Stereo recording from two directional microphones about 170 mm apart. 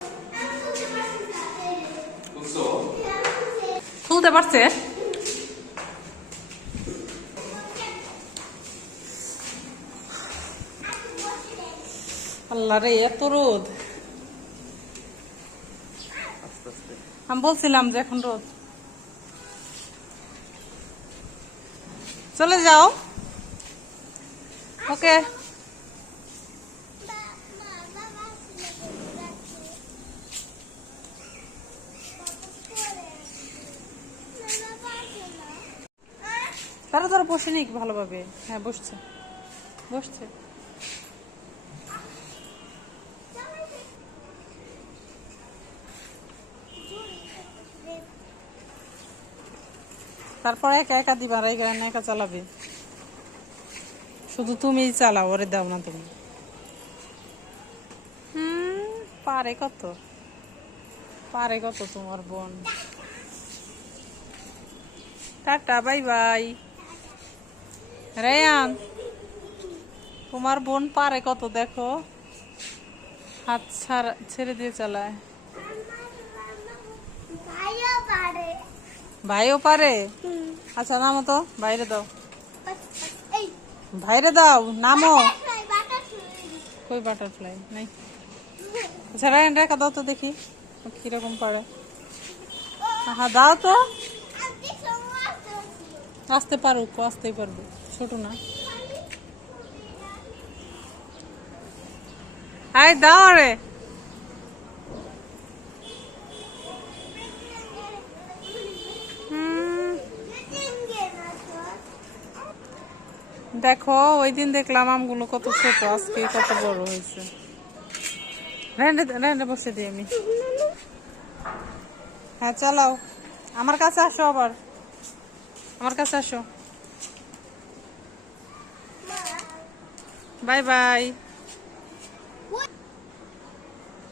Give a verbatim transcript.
খুলতে পারছে? আল্লাহ রে, এত রোদ। আমি বলছিলাম যে এখন রোদ। চলে যাও। ওকে, তারা তারা বসে নিক ভালোভাবে। হ্যাঁ, বসছে বসছে। তারপর একা একা দিবা, আর একা চালাবে। শুধু তুমি চালাও, ওরে দাও না তুমি। হুম, পারে কত, পারে কত তোমার বোন। Tata, bye bye. রায়ান, তোমার বোন পারে কত দেখো, হাত ছেড়ে দিয়ে চালায়। ভাইও পারে? আচ্ছা, নামো তো, বাইরে দাও, বাইরে দাও, নামো। কই বাটারফ্লাই নাই? আচ্ছা, রায়ান রেখা দাও তো দেখি কিরকম পারে। হ্যাঁ, দাও তো। আসতে পারুক, আসতেই পারবে, ছোট না। আয় দাও রে। দেখো, ওই দিন দেখলাম আমগুলো কত ছোট, আজকে কত বড় হয়েছে। রেন্ডে বসে দিই আমি। হ্যাঁ, চালাও। আমার কাছে আসো, আবার আমার কাছে আসো। Bye bye.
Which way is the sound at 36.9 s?
15° right (ahead or behind).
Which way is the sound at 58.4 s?
20° right (ahead or behind).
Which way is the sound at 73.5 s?
Centre (ahead or behind).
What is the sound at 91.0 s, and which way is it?
Speech, 30° right (ahead or behind).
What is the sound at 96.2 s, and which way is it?
A woman's voice, 30° right (ahead or behind).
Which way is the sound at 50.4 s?
15° right (ahead or behind).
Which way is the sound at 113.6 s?
15° right (ahead or behind).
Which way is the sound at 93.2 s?
15° right (ahead or behind).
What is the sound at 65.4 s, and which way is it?
Speech, 15° right (ahead or behind).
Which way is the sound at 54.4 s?
45° right (ahead or behind).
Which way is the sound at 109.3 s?
15° right (ahead or behind).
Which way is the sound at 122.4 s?
20° right (ahead or behind).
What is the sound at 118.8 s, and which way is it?
Speech, 15° right (ahead or behind).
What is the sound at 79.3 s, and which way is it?
Speech, 5° right (ahead or behind).